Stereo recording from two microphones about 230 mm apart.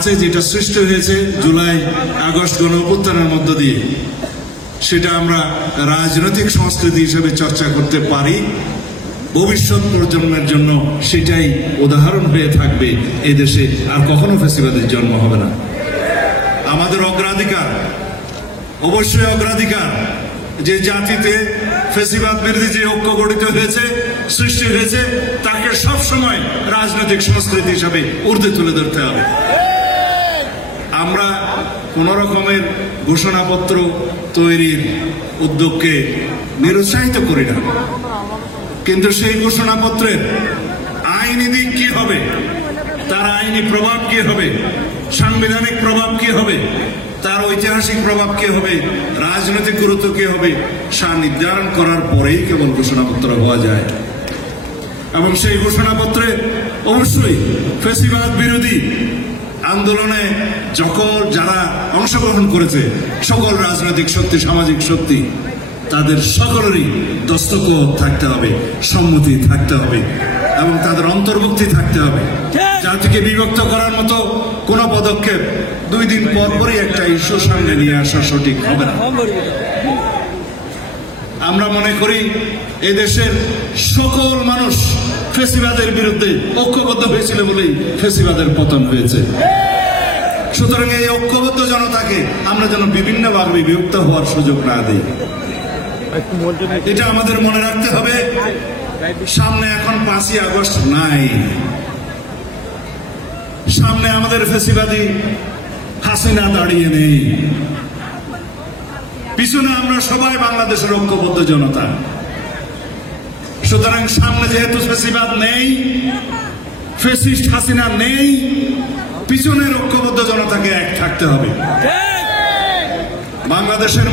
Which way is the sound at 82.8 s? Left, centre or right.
Left.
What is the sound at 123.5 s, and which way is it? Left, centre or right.
A man's voice, left.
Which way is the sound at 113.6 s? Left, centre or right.
Left.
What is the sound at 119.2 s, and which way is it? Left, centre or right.
A man's voice, left.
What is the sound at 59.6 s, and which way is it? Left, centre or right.
A man's voice, left.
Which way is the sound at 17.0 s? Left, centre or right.
Left.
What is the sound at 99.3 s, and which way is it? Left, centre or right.
A man's voice, left.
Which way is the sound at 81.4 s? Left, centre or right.
Left.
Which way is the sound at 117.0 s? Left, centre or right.
Left.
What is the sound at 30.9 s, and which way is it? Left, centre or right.
A man's voice, left.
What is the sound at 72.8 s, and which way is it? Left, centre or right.
A man's voice, left.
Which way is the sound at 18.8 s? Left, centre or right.
Left.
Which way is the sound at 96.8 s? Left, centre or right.
Left.